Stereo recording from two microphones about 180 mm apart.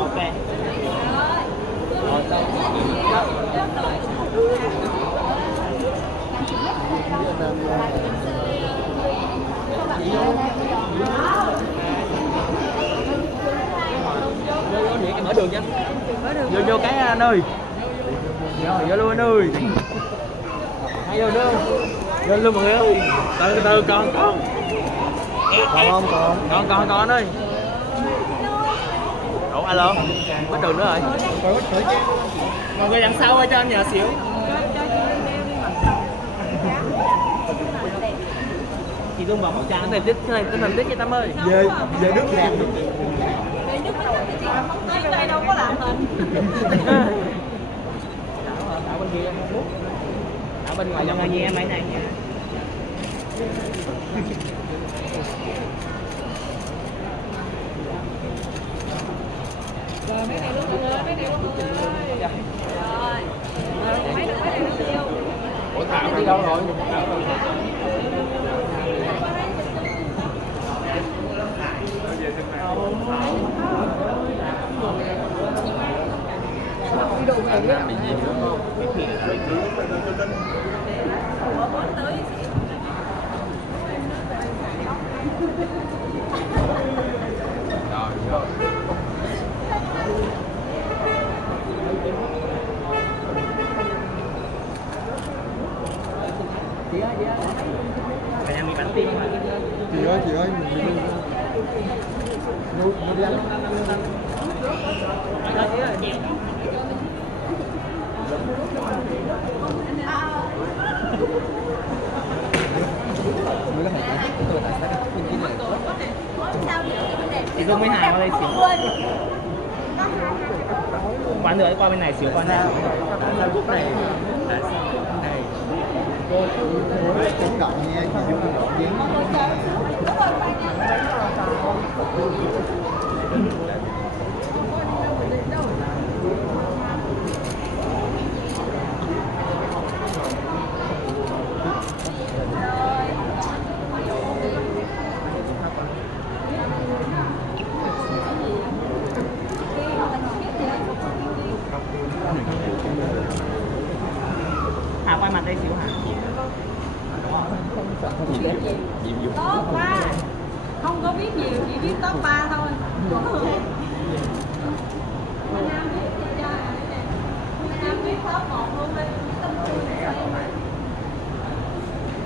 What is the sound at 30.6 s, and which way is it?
Speech, 10° right (ahead or behind).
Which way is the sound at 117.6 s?
60° right (ahead or behind).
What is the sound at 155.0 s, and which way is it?
Vehicle, 50° right (ahead or behind).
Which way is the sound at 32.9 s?
50° right (ahead or behind).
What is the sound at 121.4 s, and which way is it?
Speech, 60° right (ahead or behind).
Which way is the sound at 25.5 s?
20° left (ahead or behind).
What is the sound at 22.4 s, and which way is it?
Speech, 20° left (ahead or behind).